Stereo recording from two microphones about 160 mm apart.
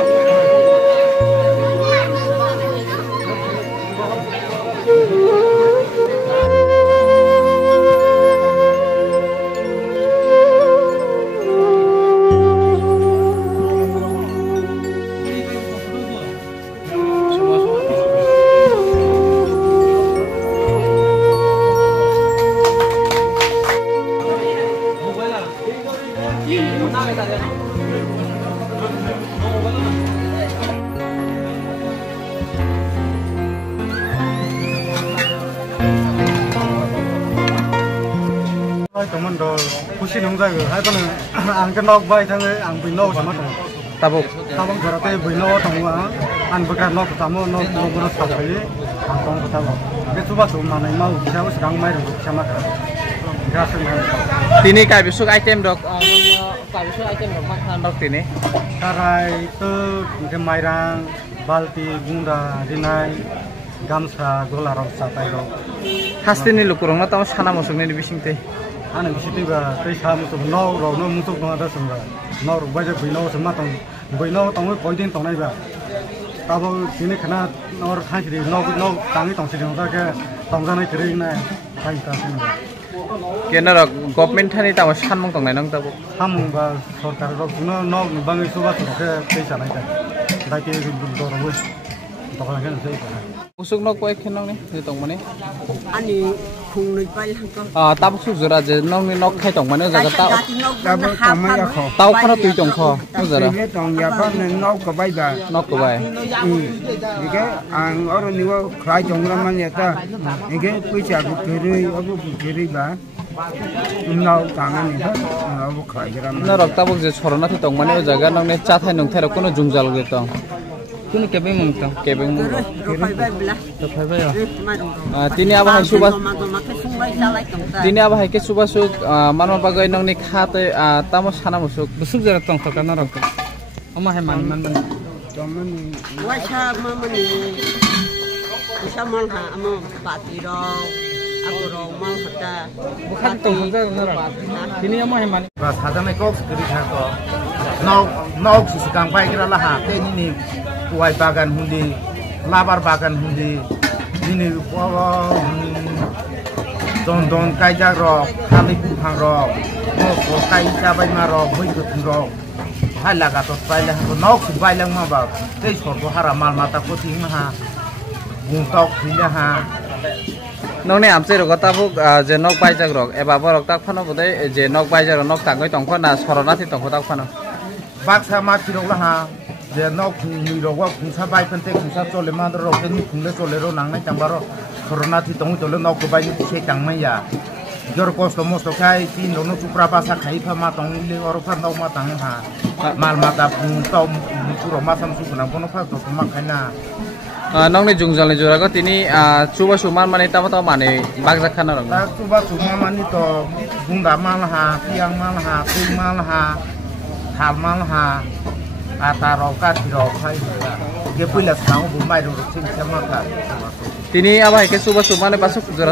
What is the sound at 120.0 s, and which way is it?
Speech, 25° left (ahead or behind).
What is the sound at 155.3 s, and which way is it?
Music, 45° left (ahead or behind).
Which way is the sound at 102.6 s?
25° left (ahead or behind).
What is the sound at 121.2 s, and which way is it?
A man's voice, 85° right.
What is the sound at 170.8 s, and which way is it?
Speech, 15° left (ahead or behind).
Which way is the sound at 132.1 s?
75° right (ahead or behind).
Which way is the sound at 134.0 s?
75° right (ahead or behind).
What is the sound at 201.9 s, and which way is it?
A man's voice, 15° left (ahead or behind).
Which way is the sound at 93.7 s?
15° left (ahead or behind).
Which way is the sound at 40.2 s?
5° left (ahead or behind).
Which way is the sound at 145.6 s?
10° left (ahead or behind).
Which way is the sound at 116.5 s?
20° left (ahead or behind).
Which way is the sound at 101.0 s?
10° right (ahead or behind).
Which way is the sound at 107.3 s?
10° left (ahead or behind).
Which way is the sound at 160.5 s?
15° left (ahead or behind).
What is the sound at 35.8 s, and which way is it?
Music, centre (ahead or behind).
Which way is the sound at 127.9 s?
20° left (ahead or behind).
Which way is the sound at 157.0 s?
10° left (ahead or behind).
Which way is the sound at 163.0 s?
15° left (ahead or behind).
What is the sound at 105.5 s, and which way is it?
Speech, 20° left (ahead or behind).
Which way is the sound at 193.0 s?
15° left (ahead or behind).